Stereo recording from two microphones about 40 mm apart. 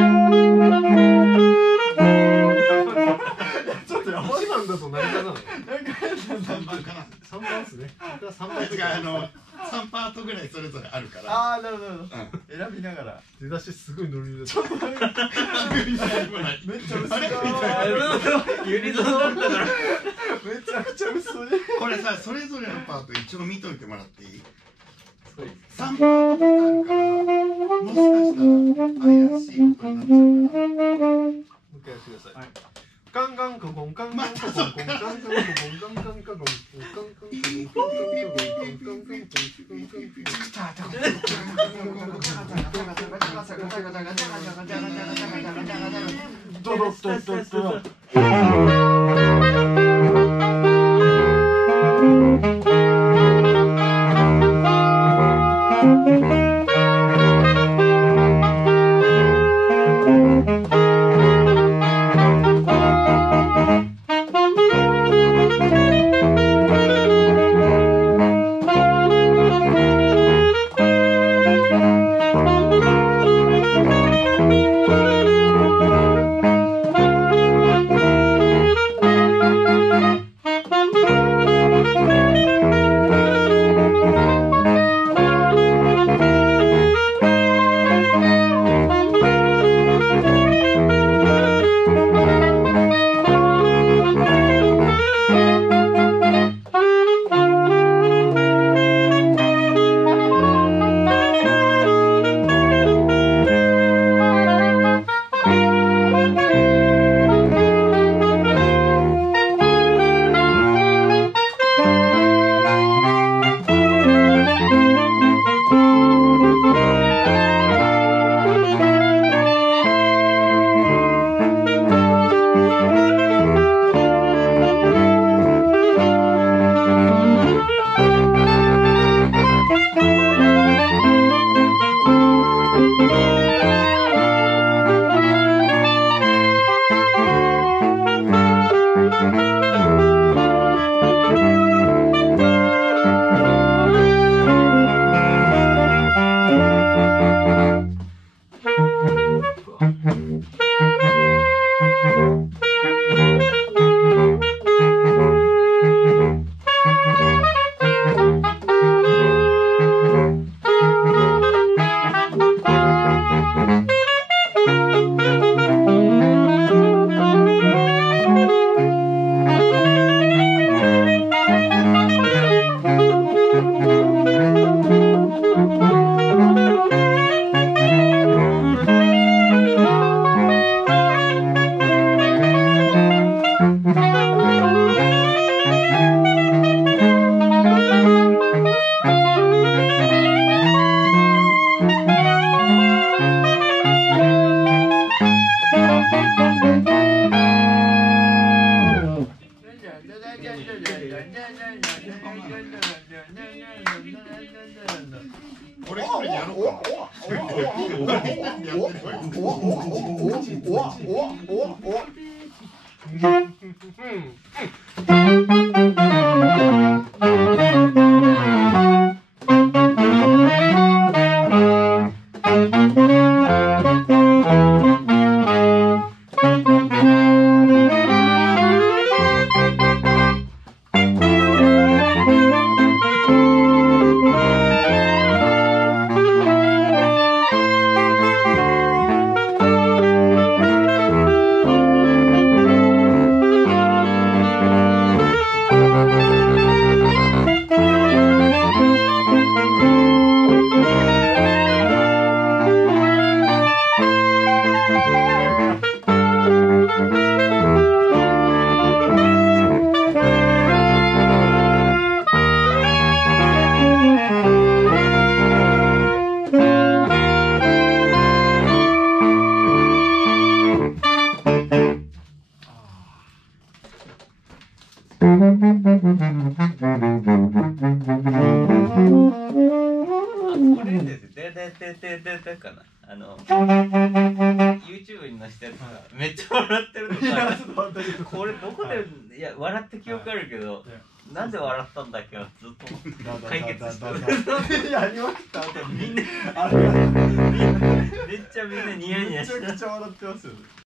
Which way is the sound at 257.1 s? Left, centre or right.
Centre.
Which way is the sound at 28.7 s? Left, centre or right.
Left.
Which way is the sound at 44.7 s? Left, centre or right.
Left.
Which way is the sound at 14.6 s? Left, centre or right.
Centre.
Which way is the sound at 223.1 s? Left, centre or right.
Centre.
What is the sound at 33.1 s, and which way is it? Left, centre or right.
Speech, left.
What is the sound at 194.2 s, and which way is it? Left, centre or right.
Music, centre.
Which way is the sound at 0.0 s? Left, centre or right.
Centre.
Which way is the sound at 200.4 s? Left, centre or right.
Centre.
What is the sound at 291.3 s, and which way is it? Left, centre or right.
Speech, centre.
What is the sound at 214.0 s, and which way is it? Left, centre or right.
Music, left.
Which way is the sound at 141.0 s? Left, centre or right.
Centre.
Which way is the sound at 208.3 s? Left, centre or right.
Left.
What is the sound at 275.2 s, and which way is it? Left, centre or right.
Music, left.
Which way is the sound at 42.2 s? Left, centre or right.
Centre.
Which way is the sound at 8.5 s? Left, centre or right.
Left.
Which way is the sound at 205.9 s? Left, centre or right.
Left.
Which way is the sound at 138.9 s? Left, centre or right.
Left.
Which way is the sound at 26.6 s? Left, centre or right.
Left.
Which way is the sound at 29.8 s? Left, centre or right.
Centre.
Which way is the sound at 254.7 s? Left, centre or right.
Centre.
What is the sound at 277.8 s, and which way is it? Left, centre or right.
Saxophone, left.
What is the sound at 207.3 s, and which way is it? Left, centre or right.
Chatter, left.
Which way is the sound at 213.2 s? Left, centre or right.
Centre.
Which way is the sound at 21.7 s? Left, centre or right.
Left.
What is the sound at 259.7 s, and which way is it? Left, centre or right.
Music, left.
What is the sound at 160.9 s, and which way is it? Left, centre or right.
Saxophone, left.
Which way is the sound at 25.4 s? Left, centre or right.
Left.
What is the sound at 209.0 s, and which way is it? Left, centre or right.
Speech, left.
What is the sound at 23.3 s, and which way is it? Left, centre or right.
Speech, left.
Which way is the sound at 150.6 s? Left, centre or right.
Centre.